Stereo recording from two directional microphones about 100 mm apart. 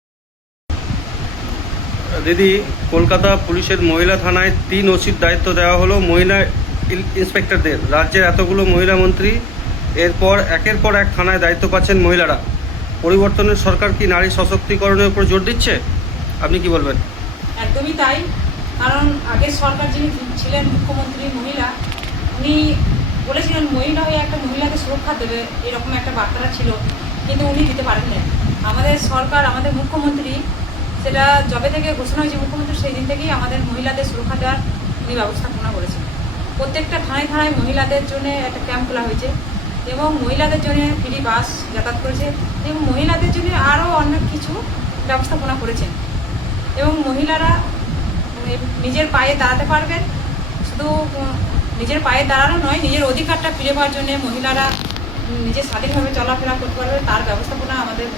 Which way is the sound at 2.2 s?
20° right (ahead or behind).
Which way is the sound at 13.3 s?
30° right (ahead or behind).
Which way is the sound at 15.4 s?
15° right (ahead or behind).